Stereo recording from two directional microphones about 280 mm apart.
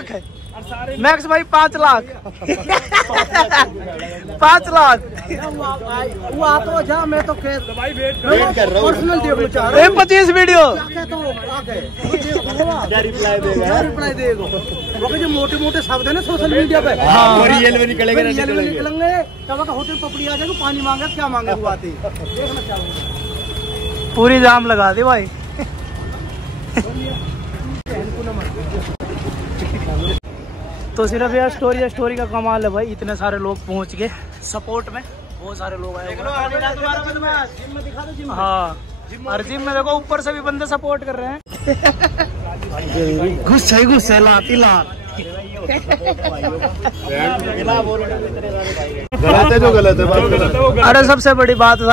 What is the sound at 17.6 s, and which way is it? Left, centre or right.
Speech, right.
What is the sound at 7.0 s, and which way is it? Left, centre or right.
Speech, centre.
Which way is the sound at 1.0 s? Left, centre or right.
Centre.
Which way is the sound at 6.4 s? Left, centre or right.
Centre.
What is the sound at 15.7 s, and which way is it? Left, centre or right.
A man's voice, centre.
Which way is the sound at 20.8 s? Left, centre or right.
Centre.